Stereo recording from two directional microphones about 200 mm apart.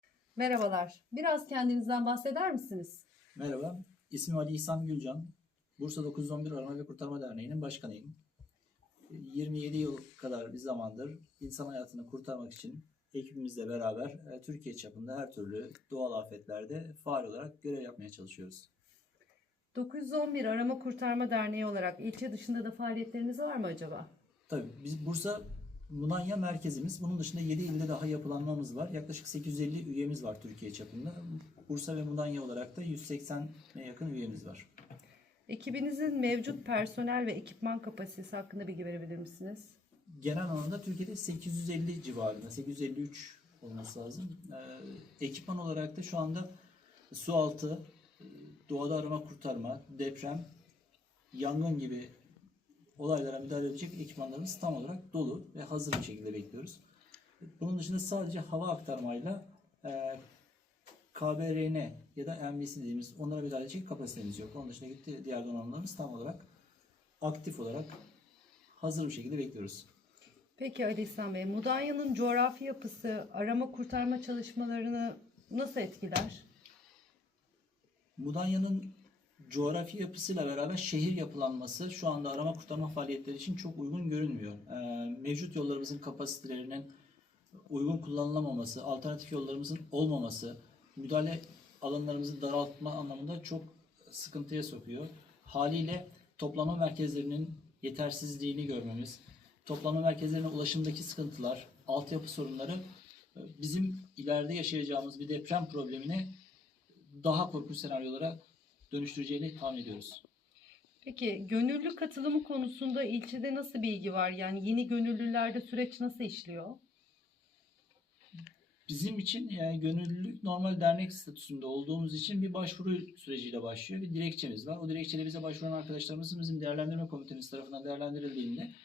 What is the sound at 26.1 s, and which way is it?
Speech, 35° right (ahead or behind).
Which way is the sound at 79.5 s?
40° right (ahead or behind).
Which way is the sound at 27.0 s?
15° right (ahead or behind).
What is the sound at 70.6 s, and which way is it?
A woman's voice, 60° right (ahead or behind).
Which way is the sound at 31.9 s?
35° right (ahead or behind).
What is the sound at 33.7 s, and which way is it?
A man's voice, 5° right (ahead or behind).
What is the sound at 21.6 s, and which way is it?
Speech, 60° right (ahead or behind).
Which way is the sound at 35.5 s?
55° right (ahead or behind).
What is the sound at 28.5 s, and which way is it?
Speech, 35° right (ahead or behind).